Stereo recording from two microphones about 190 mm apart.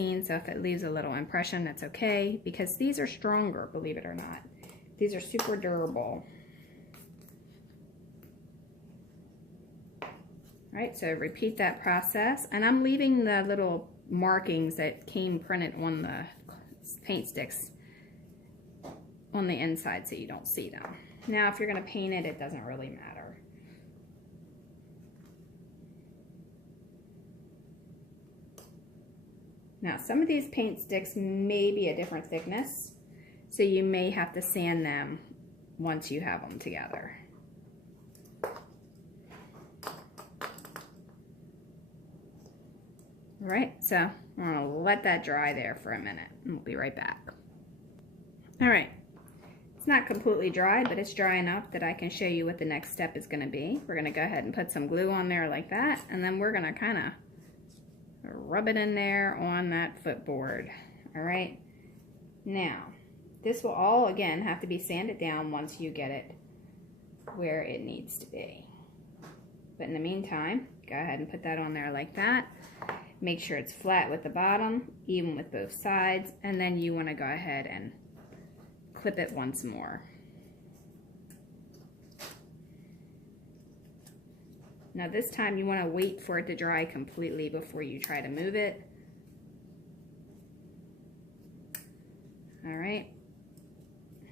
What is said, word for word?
So if it leaves a little impression, that's okay, because these are stronger, believe it or not. These are super durable. Right, so repeat that process, and I'm leaving the little markings that came printed on the paint sticks on the inside so you don't see them. Now if you're going to paint it, it doesn't really matter. Now some of these paint sticks may be a different thickness, so you may have to sand them once you have them together. All right, so I'm gonna let that dry there for a minute and we'll be right back. All right, it's not completely dry, but it's dry enough that I can show you what the next step is gonna be. We're gonna go ahead and put some glue on there like that, and then we're gonna kinda rub it in there on that footboard. All right, now this will all again have to be sanded down once you get it where it needs to be. But in the meantime, go ahead and put that on there like that. Make sure it's flat with the bottom, even with both sides, and then you want to go ahead and clip it once more. Now this time you want to wait for it to dry completely before you try to move it. All right.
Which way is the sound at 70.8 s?
45° left (ahead or behind).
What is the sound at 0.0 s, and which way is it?
Speech, 55° left (ahead or behind).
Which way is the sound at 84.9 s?
50° left (ahead or behind).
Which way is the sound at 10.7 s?
55° left (ahead or behind).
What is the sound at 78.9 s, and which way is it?
Speech, 55° left (ahead or behind).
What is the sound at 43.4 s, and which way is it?
A woman's voice, 55° left (ahead or behind).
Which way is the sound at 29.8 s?
50° left (ahead or behind).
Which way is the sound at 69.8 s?
50° left (ahead or behind).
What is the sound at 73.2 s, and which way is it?
Speech, 45° left (ahead or behind).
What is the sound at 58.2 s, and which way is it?
Speech, 55° left (ahead or behind).